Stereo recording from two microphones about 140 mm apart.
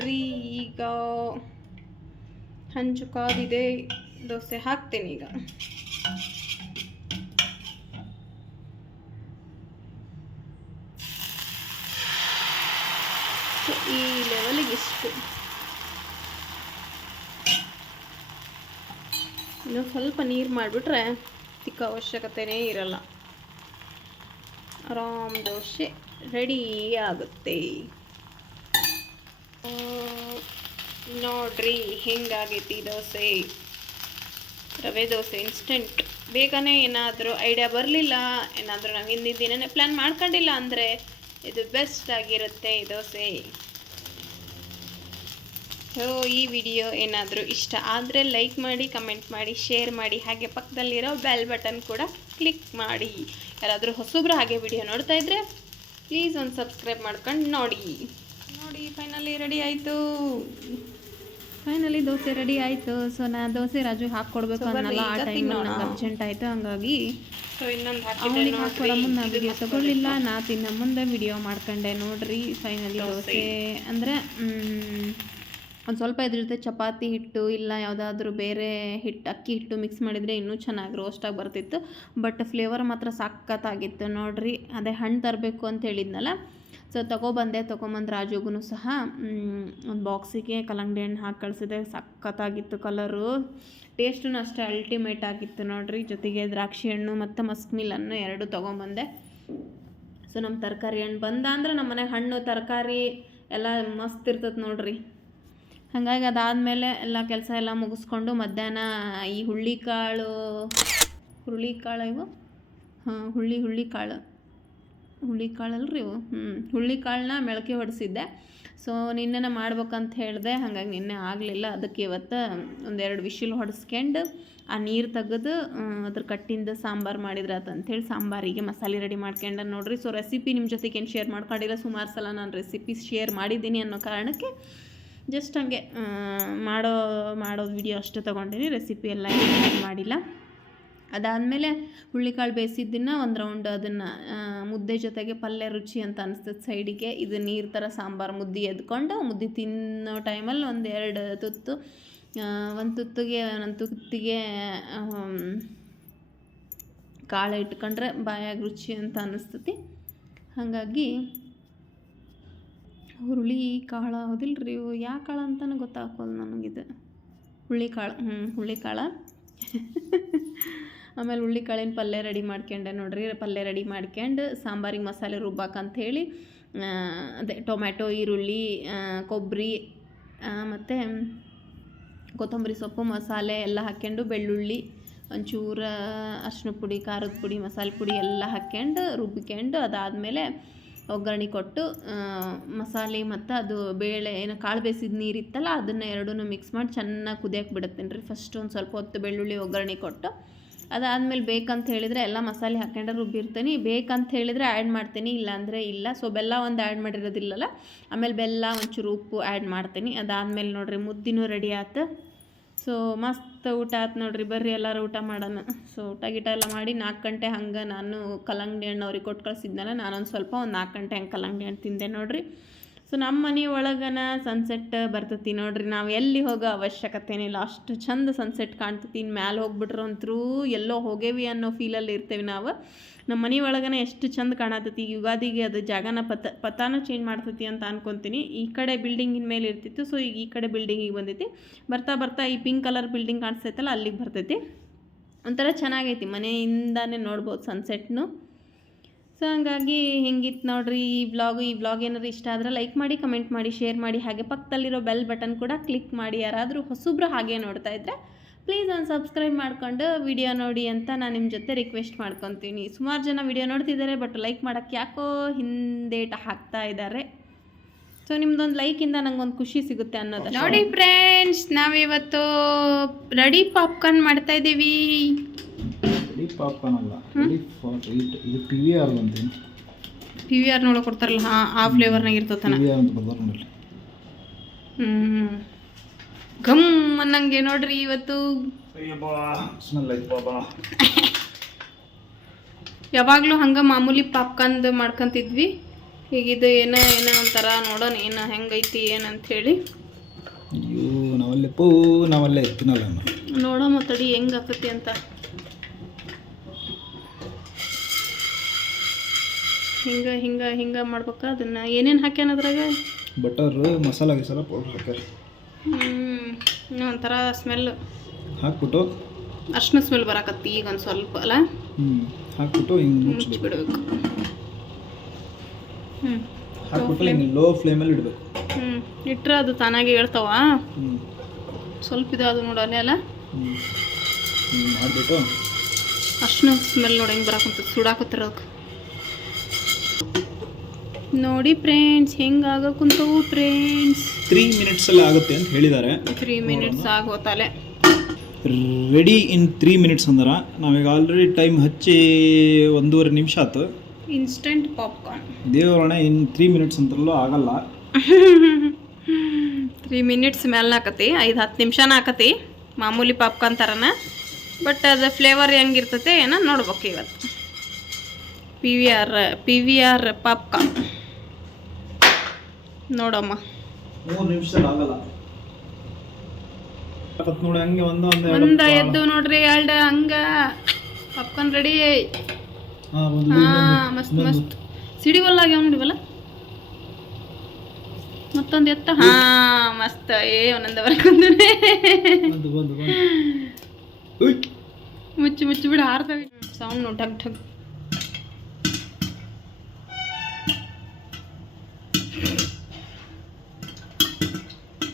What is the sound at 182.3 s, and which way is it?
A woman's voice, centre (ahead or behind).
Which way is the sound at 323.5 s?
15° left (ahead or behind).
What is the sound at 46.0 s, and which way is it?
Speech, 5° left (ahead or behind).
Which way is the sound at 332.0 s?
10° left (ahead or behind).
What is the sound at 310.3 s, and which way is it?
A woman's voice, 10° left (ahead or behind).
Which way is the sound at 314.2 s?
60° left (ahead or behind).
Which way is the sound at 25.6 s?
10° left (ahead or behind).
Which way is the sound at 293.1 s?
5° left (ahead or behind).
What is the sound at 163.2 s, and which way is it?
A woman's voice, 5° left (ahead or behind).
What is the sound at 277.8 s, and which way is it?
Speech, 25° left (ahead or behind).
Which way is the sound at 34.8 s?
Centre (ahead or behind).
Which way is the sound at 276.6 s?
5° left (ahead or behind).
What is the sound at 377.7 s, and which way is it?
Speech, 55° left (ahead or behind).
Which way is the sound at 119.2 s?
5° left (ahead or behind).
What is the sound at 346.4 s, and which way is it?
A woman's voice, 10° left (ahead or behind).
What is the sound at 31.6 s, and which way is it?
Speech, 5° left (ahead or behind).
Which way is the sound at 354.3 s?
Centre (ahead or behind).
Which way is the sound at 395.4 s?
Centre (ahead or behind).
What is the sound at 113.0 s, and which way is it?
A woman's voice, 5° right (ahead or behind).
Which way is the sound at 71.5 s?
10° left (ahead or behind).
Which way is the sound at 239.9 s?
5° left (ahead or behind).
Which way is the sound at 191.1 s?
5° left (ahead or behind).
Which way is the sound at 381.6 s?
Centre (ahead or behind).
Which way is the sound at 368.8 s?
Centre (ahead or behind).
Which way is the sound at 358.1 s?
Centre (ahead or behind).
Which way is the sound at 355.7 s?
90° left.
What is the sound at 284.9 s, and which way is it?
Speech, 5° left (ahead or behind).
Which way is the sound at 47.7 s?
Centre (ahead or behind).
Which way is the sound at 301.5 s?
40° left (ahead or behind).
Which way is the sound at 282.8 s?
40° left (ahead or behind).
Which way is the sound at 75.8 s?
5° left (ahead or behind).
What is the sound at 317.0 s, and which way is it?
A woman's voice, 5° left (ahead or behind).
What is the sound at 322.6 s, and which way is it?
Speech, 60° left (ahead or behind).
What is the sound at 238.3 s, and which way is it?
A woman's voice, 10° left (ahead or behind).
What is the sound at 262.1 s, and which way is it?
Speech, 5° left (ahead or behind).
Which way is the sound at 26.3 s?
5° right (ahead or behind).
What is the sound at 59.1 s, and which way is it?
Speech, 10° left (ahead or behind).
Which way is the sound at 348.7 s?
55° left (ahead or behind).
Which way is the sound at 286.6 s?
5° left (ahead or behind).